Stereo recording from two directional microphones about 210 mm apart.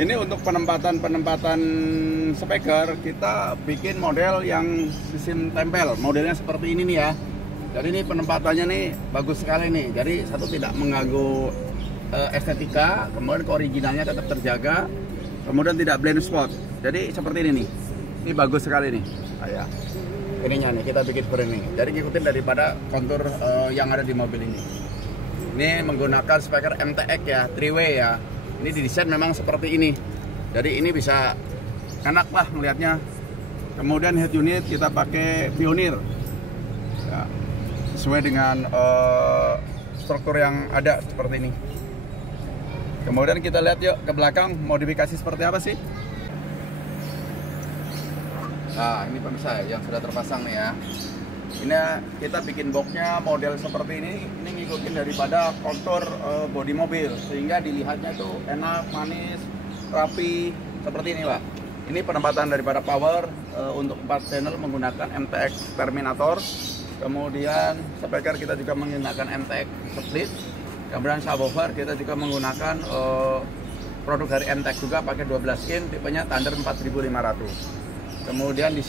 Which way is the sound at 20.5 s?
30° left (ahead or behind).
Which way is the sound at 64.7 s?
5° right (ahead or behind).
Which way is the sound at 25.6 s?
50° left (ahead or behind).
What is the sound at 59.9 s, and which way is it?
Speech, 15° left (ahead or behind).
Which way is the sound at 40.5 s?
50° left (ahead or behind).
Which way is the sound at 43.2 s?
50° left (ahead or behind).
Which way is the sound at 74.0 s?
Centre (ahead or behind).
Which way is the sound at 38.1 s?
35° left (ahead or behind).